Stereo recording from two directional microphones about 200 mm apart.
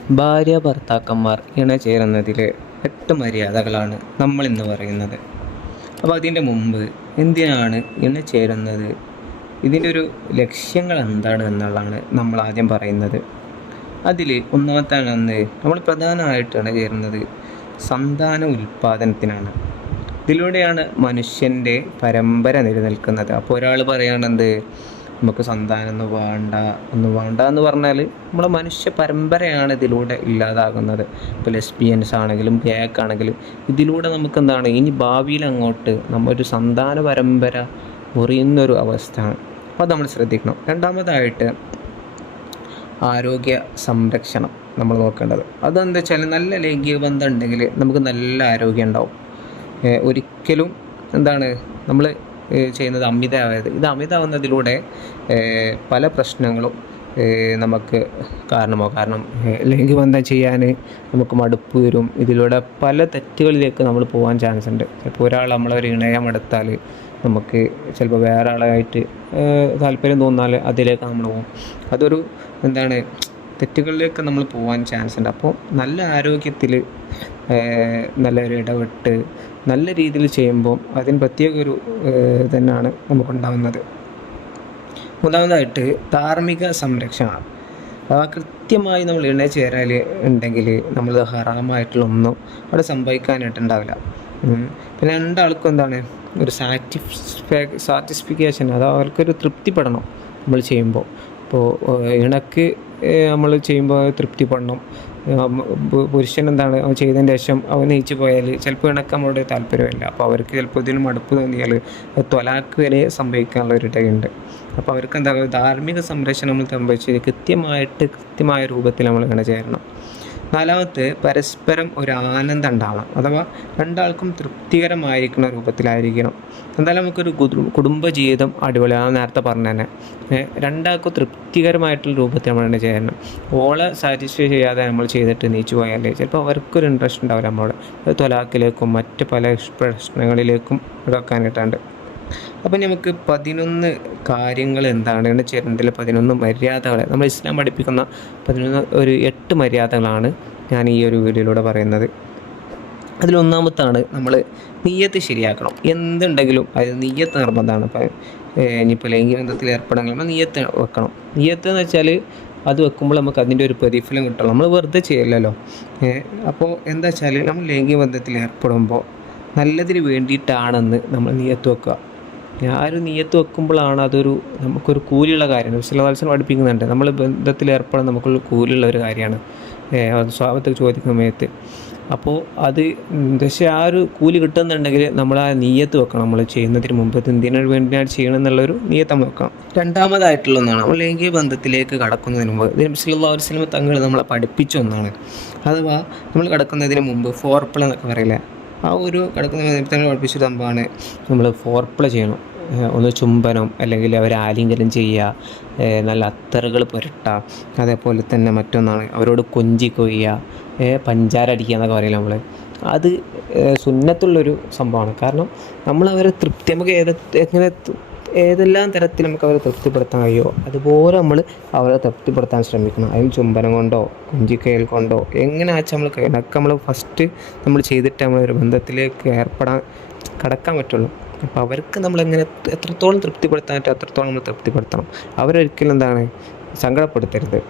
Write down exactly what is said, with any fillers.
ഭാര്യ ഭർത്താക്കന്മാർ ഇണചേരുന്നതിലെ എട്ട് മര്യാദകളാണ് നമ്മൾ ഇന്ന് പറയുന്നത്. അപ്പോൾ അതിൻ്റെ മുമ്പ് എന്തിനാണ് ഇണചേരുന്നത്, ഇതിൻ്റെ ഒരു ലക്ഷ്യങ്ങൾ എന്താണ് എന്നുള്ളതാണ് നമ്മൾ ആദ്യം പറയുന്നത്. അതിൽ ഒന്നാമത്താണ് നമ്മൾ പ്രധാനമായിട്ട് ഇണചേരുന്നത് സന്താന ഉൽപ്പാദനത്തിനാണ്. ഇതിലൂടെയാണ് മനുഷ്യൻ്റെ പരമ്പര നിലനിൽക്കുന്നത്. അപ്പോൾ ഒരാൾ പറയുകയാണെന്ത്, നമുക്ക് സന്താനം ഒന്നും വേണ്ട ഒന്നും വേണ്ട എന്ന് പറഞ്ഞാൽ നമ്മളെ മനുഷ്യ പരമ്പരയാണ് ഇതിലൂടെ ഇല്ലാതാകുന്നത്. ഇപ്പോൾ ലെസ്ബിയൻസ് ആണെങ്കിലും ബ്ലാക്ക് ആണെങ്കിലും ഇതിലൂടെ നമുക്ക് എന്താണ് ഇനി ഭാവിയിൽ അങ്ങോട്ട് നമ്മൊരു സന്താന പരമ്പര മുറിയുന്നൊരു അവസ്ഥയാണ്. അപ്പോൾ അത് നമ്മൾ ശ്രദ്ധിക്കണം. രണ്ടാമതായിട്ട് ആരോഗ്യ സംരക്ഷണം നമ്മൾ നോക്കേണ്ടത്. അതെന്താ വെച്ചാൽ നല്ല ലൈംഗിക ബന്ധം ഉണ്ടെങ്കിൽ നമുക്ക് നല്ല ആരോഗ്യം ഉണ്ടാവും. ഒരിക്കലും എന്താണ് നമ്മൾ ചെയ്യുന്നത് അമിതമായത്. ഇത് അമിതമാവുന്നതിലൂടെ പല പ്രശ്നങ്ങളും നമുക്ക് കാരണമാകും. കാരണം ലൈംഗിക ബന്ധം ചെയ്യാൻ നമുക്ക് മടുപ്പ് വരും. ഇതിലൂടെ പല തെറ്റുകളിലേക്ക് നമ്മൾ പോകാൻ ചാൻസ് ഉണ്ട്. ചിലപ്പോൾ ഒരാൾ നമ്മളൊരു ഇണയം എടുത്താൽ നമുക്ക് ചിലപ്പോൾ വേറെ ആളായിട്ട് താല്പര്യം തോന്നാൽ അതിലേക്ക് നമ്മൾ പോകും. അതൊരു എന്താണ് തെറ്റുകളിലേക്ക് നമ്മൾ പോകാൻ ചാൻസ് ഉണ്ട്. അപ്പോൾ നല്ല ആരോഗ്യത്തിൽ നല്ലൊരു ഇടപെട്ട് നല്ല രീതിയിൽ ചെയ്യുമ്പോൾ അതിന് പ്രത്യേക ഒരു തന്നെയാണ് നമുക്കുണ്ടാകുന്നത്. മൂന്നാമതായിട്ട് ധാർമ്മിക സംരക്ഷണം. കൃത്യമായി നമ്മൾ ഇണ ചേരാൽ ഉണ്ടെങ്കിൽ നമ്മൾ ഹറാമായിട്ടുള്ളൊന്നും അവിടെ സംഭവിക്കാനായിട്ടുണ്ടാവില്ല. പിന്നെ രണ്ടാൾക്കും എന്താണ് ഒരു സാറ്റിസ്ഫാ സാറ്റിസ്ഫിക്കേഷൻ അത് അവർക്കൊരു തൃപ്തിപ്പെടണം നമ്മൾ ചെയ്യുമ്പോൾ. ഇപ്പോൾ ഇണക്ക് നമ്മൾ ചെയ്യുമ്പോൾ തൃപ്തിപ്പെടണം. പുരുഷൻ എന്താണ് അവൻ ചെയ്തതിന് ശേഷം അവൻ നയിച്ചു പോയാൽ ചിലപ്പോൾ ഇണക്ക് നമ്മളോട് താല്പര്യമില്ല. അപ്പോൾ അവർക്ക് ചിലപ്പോൾ ഇതിന് മടുപ്പ് തോന്നിയാൽ ത്വലാക്ക് വരെ സംഭവിക്കാനുള്ള ഒരു ഇടയുണ്ട്. അപ്പോൾ അവർക്ക് എന്താ ധാർമ്മിക സംരക്ഷണം നമ്മൾ സംഭവിച്ച് കൃത്യമായിട്ട് കൃത്യമായ രൂപത്തിൽ നമ്മൾ ഇണ ചേരണം. നാലാമത്തെ പരസ്പരം ഒരു ആനന്ദം ഉണ്ടാവണം. അഥവാ രണ്ടാൾക്കും തൃപ്തികരമായിരിക്കുന്ന രൂപത്തിലായിരിക്കണം. എന്തായാലും നമുക്കൊരു കുടുംബജീവിതം അടിപൊളിയാണ്. നേരത്തെ പറഞ്ഞു തന്നെ രണ്ടാൾക്കും തൃപ്തികരമായിട്ടുള്ള രൂപത്തിൽ നമ്മൾ തന്നെ ചെയ്യണം. ഓളെ സാറ്റിസ്ഫൈ ചെയ്യാതെ നമ്മൾ ചെയ്തിട്ട് നീച്ചു പോയാൽ ചിലപ്പോൾ അവർക്കൊരു ഇൻട്രസ്റ്റ് ഉണ്ടാവില്ല നമ്മളോട്. ത്വലാക്കിലേക്കും മറ്റ് പല പ്രശ്നങ്ങളിലേക്കും ഇടക്കാനായിട്ടുണ്ട്. അപ്പം നമുക്ക് പതിനൊന്ന് കാര്യങ്ങൾ എന്താണ് ഇണ ചേരുന്നതിൽ പതിനൊന്ന് മര്യാദകൾ നമ്മൾ ഇസ്ലാം പഠിപ്പിക്കുന്ന പതിനൊന്ന് ഒരു എട്ട് മര്യാദകളാണ് ഞാൻ ഈ ഒരു വീഡിയോയിലൂടെ പറയുന്നത്. അതിലൊന്നാമത്താണ് നമ്മൾ നിയ്യത്ത് ശരിയാക്കണം. എന്തുണ്ടെങ്കിലും അത് നിയ്യത്ത് നിർബന്ധമാണ്. ഇപ്പം ഇനിയിപ്പോൾ ലൈംഗിക ബന്ധത്തിൽ ഏർപ്പെടണമെങ്കിൽ നമ്മൾ നിയ്യത്ത് വെക്കണം. നിയ്യത്ത് എന്ന് വെച്ചാൽ അത് വെക്കുമ്പോൾ നമുക്ക് അതിൻ്റെ ഒരു പ്രതിഫലം കിട്ടുള്ളൂ. നമ്മൾ വെറുതെ ചെയ്യില്ലല്ലോ. അപ്പോൾ എന്താ വെച്ചാൽ നമ്മൾ ലൈംഗിക ബന്ധത്തിൽ ഏർപ്പെടുമ്പോൾ നല്ലതിന് വേണ്ടിയിട്ടാണെന്ന് നമ്മൾ നിയ്യത്ത് വെക്കുക. ആ ഒരു നിയ്യത്ത് വെക്കുമ്പോഴാണ് അതൊരു നമുക്കൊരു കൂലിയുള്ള കാര്യമാണ്. വിശ്വലാത്സനം പഠിപ്പിക്കുന്നുണ്ട് നമ്മൾ ബന്ധത്തിൽ ഏർപ്പെടാൻ നമുക്കൊരു കൂലിയുള്ള ഒരു കാര്യമാണ് സ്വാഭാവികത്തിൽ ചോദിക്കുന്ന സമയത്ത്. അപ്പോൾ അത് പക്ഷേ ആ ഒരു കൂലി കിട്ടുന്നുണ്ടെങ്കിൽ നമ്മൾ ആ നിയ്യത്ത് വെക്കണം. നമ്മൾ ചെയ്യുന്നതിന് മുമ്പ് എന്തിനു വേണ്ടിയാണ് ചെയ്യണം എന്നുള്ളൊരു നിയ്യത്ത് നമ്മൾ വെക്കണം. രണ്ടാമതായിട്ടുള്ള ഒന്നാണ് നമ്മൾ ലൈംഗിക ബന്ധത്തിലേക്ക് കടക്കുന്നതിന് മുമ്പ് ഇത് സല്ലല്ലാഹു അലൈഹി വസല്ലം തങ്ങൾ നമ്മളെ പഠിപ്പിച്ച ഒന്നാണ്. അഥവാ നമ്മൾ കടക്കുന്നതിന് മുമ്പ് ഫോർപ്ലേ എന്നൊക്കെ പറയില്ല, ആ ഒരു കിടക്കുന്ന തങ്ങൾ പഠിപ്പിച്ച സംഭവമാണ് നമ്മൾ ഫോർപ്ലേ ചെയ്യണം. ഒന്ന് ചുംബനം അല്ലെങ്കിൽ അവർ ആലിംഗനം ചെയ്യുക, നല്ല അത്തറുകൾ പുരട്ടുക, അതേപോലെ തന്നെ മറ്റൊന്നാണ് അവരോട് കൊഞ്ചി കൊയ്യുക, പഞ്ചാര അടിക്കുക എന്നൊക്കെ പറയില്ല നമ്മൾ. അത് സുന്നത്തുള്ളൊരു സംഭവമാണ്. കാരണം നമ്മളവരെ തൃപ്തി നമുക്ക് ഏത് എങ്ങനെ ഏതെല്ലാം തരത്തിൽ നമുക്ക് അവരെ തൃപ്തിപ്പെടുത്താൻ കഴിയുമോ അതുപോലെ നമ്മൾ അവരെ തൃപ്തിപ്പെടുത്താൻ ശ്രമിക്കണം. അതിന് ചുംബനം കൊണ്ടോ കൊഞ്ചിക്കയിൽ കൊണ്ടോ എങ്ങനെ വെച്ചാൽ നമ്മൾ ഇണക്കം നമ്മൾ ഫസ്റ്റ് നമ്മൾ ചെയ്തിട്ട് നമ്മളൊരു ബന്ധത്തിലേക്ക് ഏർപ്പെടാൻ കടക്കാൻ പറ്റുള്ളൂ. അപ്പോൾ അവർക്ക് നമ്മളെങ്ങനെ എത്രത്തോളം തൃപ്തിപ്പെടുത്താൻ പറ്റും അത്രത്തോളം നമ്മൾ തൃപ്തിപ്പെടുത്തണം. അവരൊരിക്കലും എന്താണ് സങ്കടപ്പെടുത്തരുത്.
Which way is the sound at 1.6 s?
55° left (ahead or behind).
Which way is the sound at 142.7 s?
60° left (ahead or behind).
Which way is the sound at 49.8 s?
60° left (ahead or behind).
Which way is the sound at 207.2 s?
50° left (ahead or behind).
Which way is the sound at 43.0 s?
60° left (ahead or behind).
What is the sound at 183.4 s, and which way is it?
Speech, 35° left (ahead or behind).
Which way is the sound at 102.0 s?
45° left (ahead or behind).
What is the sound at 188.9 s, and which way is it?
Speech, 55° left (ahead or behind).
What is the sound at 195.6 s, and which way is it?
Speech, 55° left (ahead or behind).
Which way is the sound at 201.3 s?
30° left (ahead or behind).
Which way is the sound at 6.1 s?
60° left (ahead or behind).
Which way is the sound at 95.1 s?
55° left (ahead or behind).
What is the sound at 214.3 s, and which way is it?
Speech, 35° left (ahead or behind).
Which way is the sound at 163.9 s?
55° left (ahead or behind).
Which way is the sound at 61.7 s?
50° left (ahead or behind).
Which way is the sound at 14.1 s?
60° left (ahead or behind).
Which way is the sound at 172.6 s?
45° left (ahead or behind).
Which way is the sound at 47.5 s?
60° left (ahead or behind).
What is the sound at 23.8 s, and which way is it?
A man's voice, 60° left (ahead or behind).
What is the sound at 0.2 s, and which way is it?
Speech, 30° left (ahead or behind).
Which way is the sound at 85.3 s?
55° left (ahead or behind).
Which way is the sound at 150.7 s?
55° left (ahead or behind).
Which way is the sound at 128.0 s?
45° left (ahead or behind).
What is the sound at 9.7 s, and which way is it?
Speech, 60° left (ahead or behind).